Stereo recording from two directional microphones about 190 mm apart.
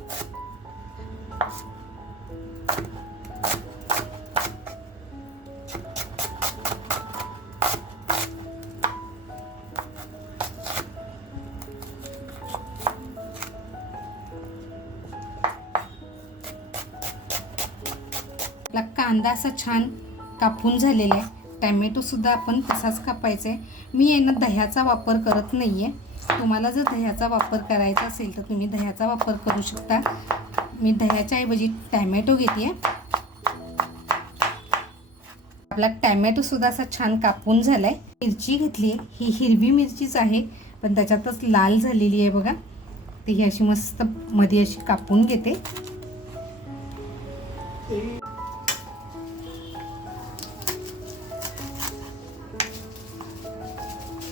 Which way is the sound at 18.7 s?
45° left (ahead or behind).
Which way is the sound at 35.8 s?
40° right (ahead or behind).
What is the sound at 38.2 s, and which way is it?
A woman's voice, 35° left (ahead or behind).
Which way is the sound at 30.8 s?
45° left (ahead or behind).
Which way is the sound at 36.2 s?
40° right (ahead or behind).